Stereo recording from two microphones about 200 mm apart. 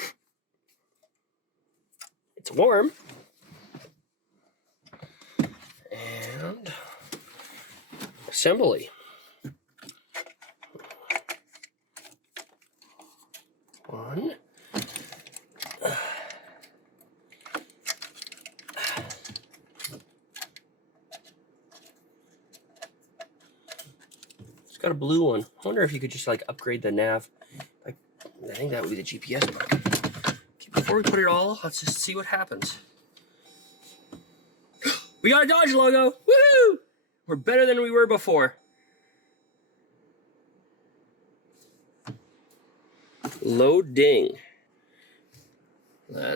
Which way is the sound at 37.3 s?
60° left (ahead or behind).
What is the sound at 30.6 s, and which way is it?
Speech, 65° left (ahead or behind).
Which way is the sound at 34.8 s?
70° left (ahead or behind).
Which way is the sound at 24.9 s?
30° left (ahead or behind).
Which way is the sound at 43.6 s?
60° left (ahead or behind).